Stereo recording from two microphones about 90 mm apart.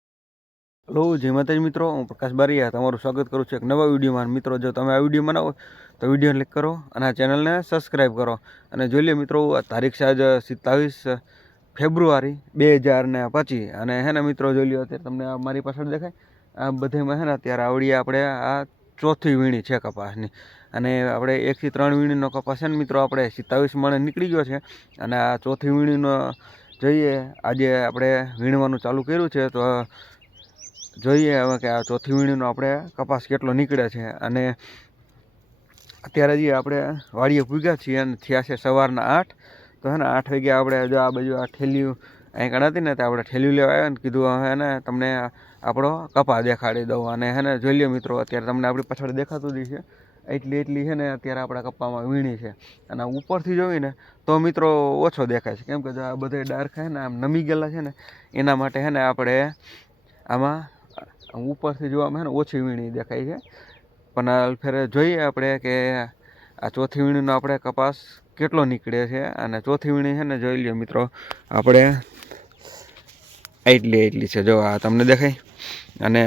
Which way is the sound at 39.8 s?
15° left (ahead or behind).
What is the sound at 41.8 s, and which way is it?
Speech, 10° left (ahead or behind).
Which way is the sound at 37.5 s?
5° left (ahead or behind).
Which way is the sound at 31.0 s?
10° left (ahead or behind).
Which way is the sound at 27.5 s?
5° left (ahead or behind).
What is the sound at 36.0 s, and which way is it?
Speech, 5° left (ahead or behind).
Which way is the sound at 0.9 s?
20° left (ahead or behind).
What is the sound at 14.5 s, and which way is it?
Speech, 20° left (ahead or behind).